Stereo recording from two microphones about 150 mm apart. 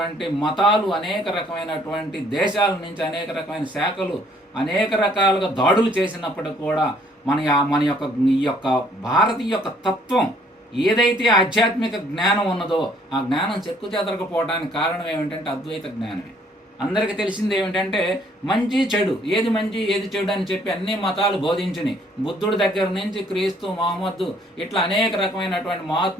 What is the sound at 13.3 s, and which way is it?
Speech, centre (ahead or behind).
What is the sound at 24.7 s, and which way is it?
Speech, centre (ahead or behind).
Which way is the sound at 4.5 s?
Centre (ahead or behind).